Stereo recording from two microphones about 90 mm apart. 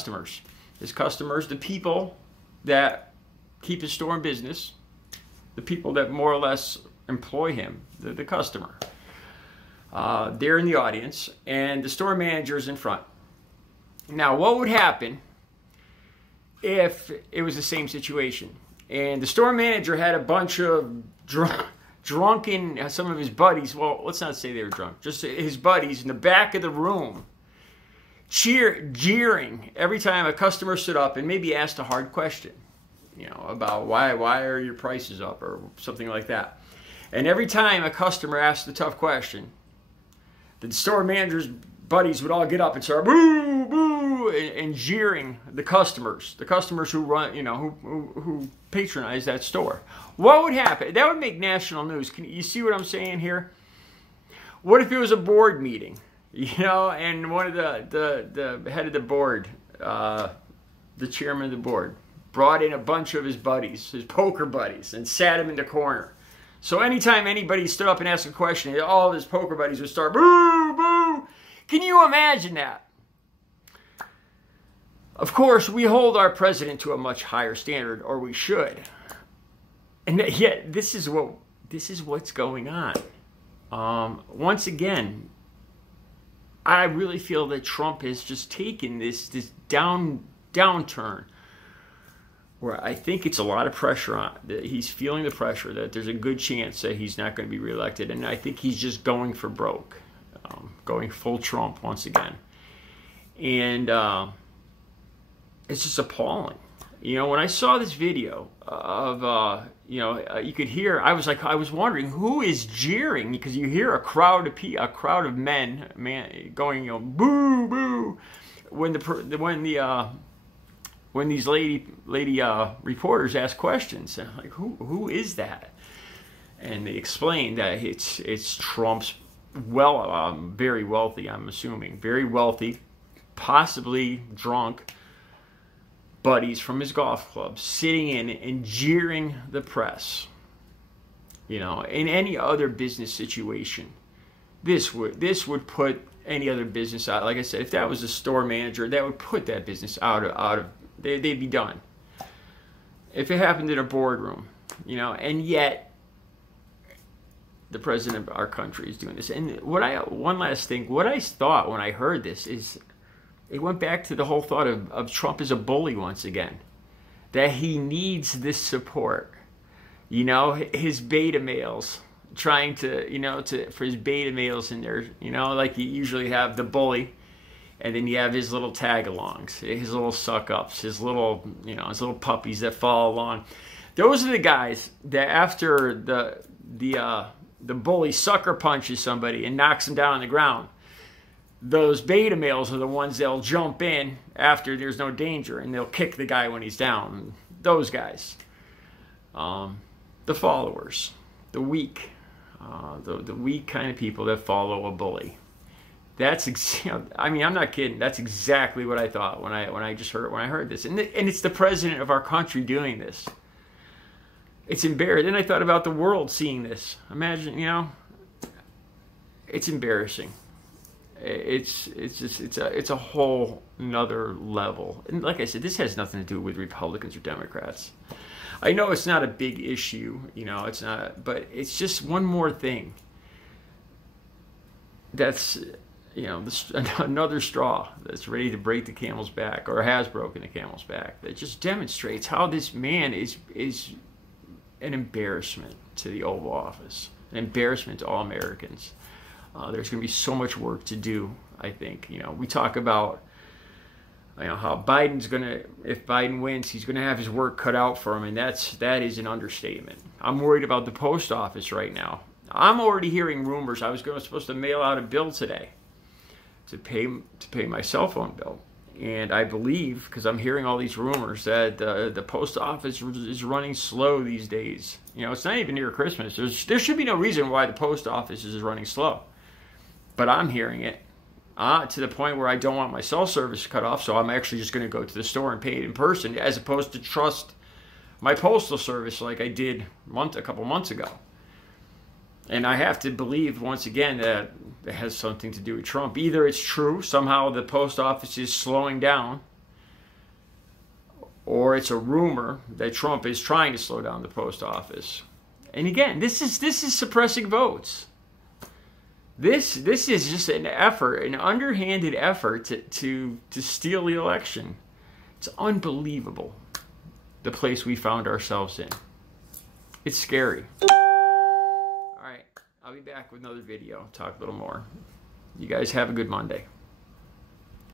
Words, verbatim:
customers. His customers, the people that keep his store in business, the people that more or less employ him, the, the customer. Uh, they're in the audience, and the store manager is in front. Now, what would happen if it was the same situation? And the store manager had a bunch of drunk, drunken, some of his buddies, well, let's not say they were drunk, just his buddies in the back of the room, cheer, jeering every time a customer stood up and maybe asked a hard question, you know, about why, why are your prices up or something like that. And every time a customer asked a tough question, the store manager's buddies would all get up and start boo, boo, and, and jeering the customers, the customers who run, you know, who, who, who patronize that store. What would happen? That would make national news. Can you see what I'm saying here? What if it was a board meeting, you know, and one of the, the, the head of the board, uh, the chairman of the board, brought in a bunch of his buddies, his poker buddies, and sat him in the corner. So anytime anybody stood up and asked a question, all of his poker buddies would start, boo, boo. Can you imagine that? Of course, we hold our president to a much higher standard, or we should. And yet, this is what this is what's going on. Um, once again, I really feel that Trump has just taken this this down downturn, where I think it's a lot of pressure on, that he's feeling the pressure that there's a good chance that he's not going to be reelected, and I think he's just going for broke, um, going full Trump once again, and uh, it's just appalling. You know, when I saw this video of, uh, you know, uh, you could hear, I was like, I was wondering who is jeering, because you hear a crowd of a crowd of men, man, going, you know, boo, boo, when the when the uh, when these lady lady uh, reporters ask questions. And I'm like, who who is that? And they explained that it's it's Trump's, well, um, very wealthy, I'm assuming, very wealthy, possibly drunk buddies from his golf club sitting in and jeering the press. You know, in any other business situation, this would this would put any other business out. Like I said, if that was a store manager, that would put that business out of out of they, they'd be done. If it happened in a boardroom, you know, and yet the president of our country is doing this. And what I one last thing, what I thought when I heard this is, it went back to the whole thought of, of Trump as a bully once again. That he needs this support. you know, his beta males, trying to, you know, to for his beta males in there, you know, like you usually have the bully, and then you have his little tag-alongs, his little suck-ups, his little, you know, his little puppies that follow along. Those are the guys that after the the uh, the bully sucker punches somebody and knocks them down on the ground, those beta males are the ones that'll jump in after there's no danger, and they'll kick the guy when he's down. Those guys. Um, the followers. The weak. Uh, the, the weak kind of people that follow a bully. That's, ex I mean, I'm not kidding. That's exactly what I thought when I, when I just heard, when I heard this. And, the, and it's the president of our country doing this. It's embarrassing. Then I thought about the world seeing this. Imagine, you know, it's embarrassing. It's it's just it's a it's a whole nother level. And like I said, this has nothing to do with Republicans or Democrats. I know it's not a big issue, you know, it's not, but it's just one more thing. That's, you know, this, another straw that's ready to break the camel's back, or has broken the camel's back. That just demonstrates how this man is is an embarrassment to the Oval Office, an embarrassment to all Americans. Uh, there's going to be so much work to do, I think. You know, we talk about, you know, how Biden's going to, if Biden wins, he's going to have his work cut out for him, and that's, that is an understatement. I'm worried about the post office right now. I'm already hearing rumors. I was going, supposed to mail out a bill today to pay, to pay my cell phone bill. And I believe, because I'm hearing all these rumors, that uh, the post office is running slow these days. You know, it's not even near Christmas. There's, there should be no reason why the post office is running slow. But I'm hearing it uh, to the point where I don't want my cell service cut off, so I'm actually just going to go to the store and pay it in person, as opposed to trust my postal service like I did month, a couple months ago. And I have to believe, once again, that it has something to do with Trump. Either it's true, somehow the post office is slowing down, or it's a rumor that Trump is trying to slow down the post office. And again, this is this is suppressing votes. This this is just an effort, an underhanded effort to, to, to steal the election. It's unbelievable, the place we found ourselves in. It's scary. All right, I'll be back with another video. Talk a little more. You guys have a good Monday.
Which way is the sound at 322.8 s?
5° right (ahead or behind).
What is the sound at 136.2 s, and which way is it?
Speech, 15° right (ahead or behind).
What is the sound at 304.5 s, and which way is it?
Speech, 5° right (ahead or behind).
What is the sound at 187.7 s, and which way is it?
Speech, 10° right (ahead or behind).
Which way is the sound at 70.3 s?
10° right (ahead or behind).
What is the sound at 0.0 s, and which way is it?
Speech, 5° right (ahead or behind).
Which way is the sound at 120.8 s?
15° right (ahead or behind).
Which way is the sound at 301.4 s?
5° right (ahead or behind).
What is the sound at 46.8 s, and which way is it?
Speech, 5° right (ahead or behind).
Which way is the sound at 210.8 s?
10° right (ahead or behind).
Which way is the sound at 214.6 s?
15° right (ahead or behind).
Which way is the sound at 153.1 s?
15° right (ahead or behind).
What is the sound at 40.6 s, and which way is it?
Speech, 5° right (ahead or behind).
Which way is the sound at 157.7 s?
10° right (ahead or behind).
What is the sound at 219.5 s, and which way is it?
Speech, 15° right (ahead or behind).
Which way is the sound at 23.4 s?
5° right (ahead or behind).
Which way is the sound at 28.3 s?
5° right (ahead or behind).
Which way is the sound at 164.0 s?
15° right (ahead or behind).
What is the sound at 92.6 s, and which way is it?
Speech, 10° right (ahead or behind).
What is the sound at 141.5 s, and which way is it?
Speech, 10° right (ahead or behind).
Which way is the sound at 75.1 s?
15° right (ahead or behind).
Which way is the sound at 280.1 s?
10° right (ahead or behind).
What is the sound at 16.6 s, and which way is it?
Speech, 15° right (ahead or behind).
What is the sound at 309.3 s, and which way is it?
Speech, 15° right (ahead or behind).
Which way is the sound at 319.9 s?
15° right (ahead or behind).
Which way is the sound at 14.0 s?
5° right (ahead or behind).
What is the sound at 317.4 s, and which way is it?
Speech, 15° right (ahead or behind).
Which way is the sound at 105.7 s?
10° right (ahead or behind).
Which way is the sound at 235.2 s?
15° right (ahead or behind).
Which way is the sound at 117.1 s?
15° right (ahead or behind).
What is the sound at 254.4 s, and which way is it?
Speech, 15° right (ahead or behind).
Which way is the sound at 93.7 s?
10° right (ahead or behind).